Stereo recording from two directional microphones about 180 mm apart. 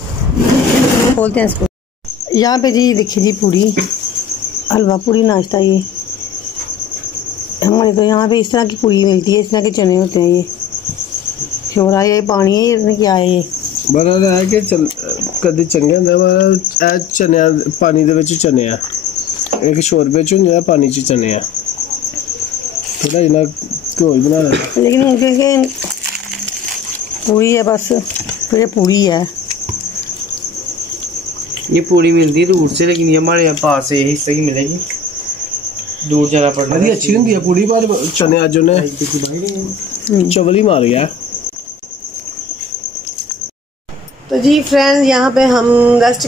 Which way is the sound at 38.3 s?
55° left (ahead or behind).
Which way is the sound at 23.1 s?
35° left (ahead or behind).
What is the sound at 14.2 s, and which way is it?
Speech, 15° left (ahead or behind).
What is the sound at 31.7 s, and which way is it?
Speech, 65° right (ahead or behind).